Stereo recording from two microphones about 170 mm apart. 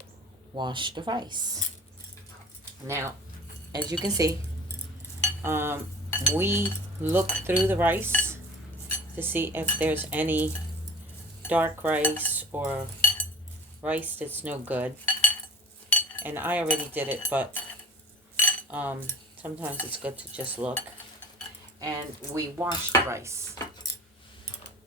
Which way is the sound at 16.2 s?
10° right (ahead or behind).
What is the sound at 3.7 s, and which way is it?
Speech, 25° right (ahead or behind).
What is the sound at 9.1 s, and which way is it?
Cutlery, 10° right (ahead or behind).